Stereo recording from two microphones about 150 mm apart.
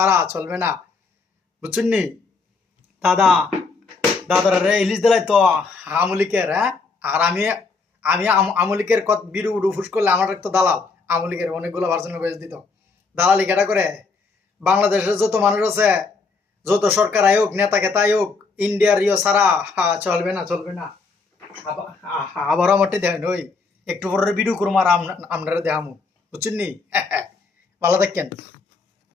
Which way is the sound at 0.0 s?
15° right (ahead or behind).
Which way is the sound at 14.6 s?
10° right (ahead or behind).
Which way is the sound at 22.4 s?
Centre (ahead or behind).